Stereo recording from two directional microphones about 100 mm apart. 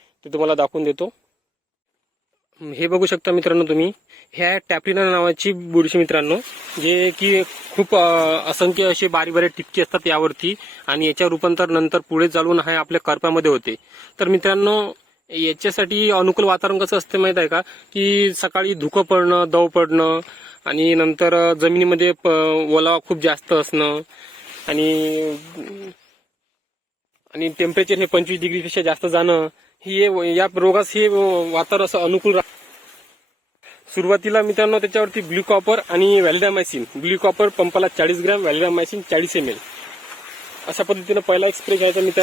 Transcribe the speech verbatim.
ते तुम्हाला दाखवून देतो। हे बघू शकता मित्रांनो तुम्ही, ह्या टॅप्रिना नावाची बुरशी मित्रांनो, जे की खूप असंख्य असे बारीक बारीक टिपके असतात यावरती आणि याच्या रूपांतर नंतर पुढे चालून आहे आपल्या करप्यामध्ये होते। तर मित्रांनो याच्यासाठी अनुकूल वातावरण कसं असते माहित आहे का, की सकाळी धुकं पडणं, दव पडणं आणि नंतर जमिनीमध्ये ओलावा खूप जास्त असणं आणि आणि टेम्परेचर हे पंचवीस डिग्रीपेक्षा जास्त जाणं, ही या रोगास हे वातावरण असं अनुकूल राहतं। सुरुवातीला मित्रांनो त्याच्यावरती ब्ल्यू कॉपर आणि व्हॅलिडामायसिन, ब्ल्यू कॉपर पंपाला चाळीस ग्रॅम, व्हॅलिडामायसिन चाळीस एम एल अशा पद्धतीने पहिला एक स्प्रे घ्यायचा मित्रांनो।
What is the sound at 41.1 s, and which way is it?
Speech, 70° right (ahead or behind).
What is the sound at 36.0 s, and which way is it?
Speech, 75° right (ahead or behind).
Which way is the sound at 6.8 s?
55° right (ahead or behind).